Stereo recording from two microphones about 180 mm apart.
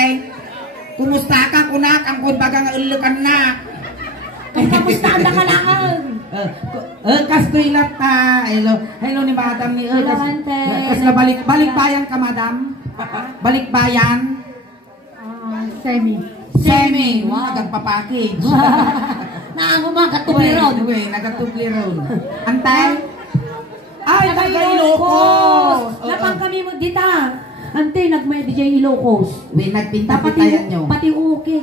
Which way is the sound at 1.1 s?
55° right (ahead or behind).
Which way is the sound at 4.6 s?
40° right (ahead or behind).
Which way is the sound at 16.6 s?
25° right (ahead or behind).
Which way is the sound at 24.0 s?
30° right (ahead or behind).